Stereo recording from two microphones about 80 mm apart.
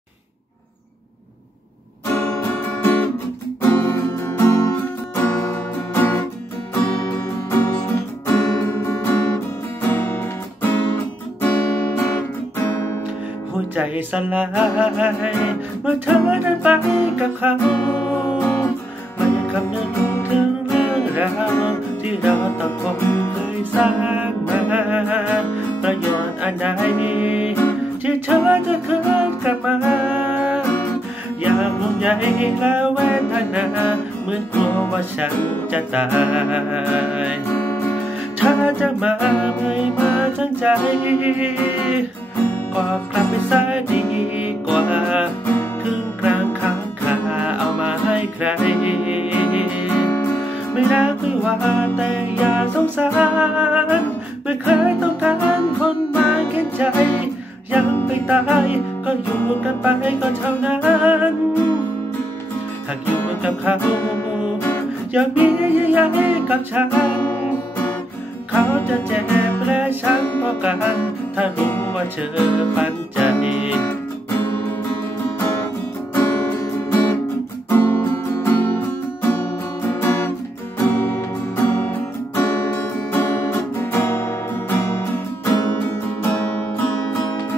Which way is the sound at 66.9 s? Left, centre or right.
Left.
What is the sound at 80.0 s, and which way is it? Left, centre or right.
Music, left.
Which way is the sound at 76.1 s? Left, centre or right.
Left.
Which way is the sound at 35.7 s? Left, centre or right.
Centre.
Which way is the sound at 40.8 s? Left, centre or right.
Right.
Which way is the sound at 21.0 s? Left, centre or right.
Centre.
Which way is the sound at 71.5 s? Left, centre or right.
Left.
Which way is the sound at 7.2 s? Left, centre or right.
Left.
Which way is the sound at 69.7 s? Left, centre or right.
Right.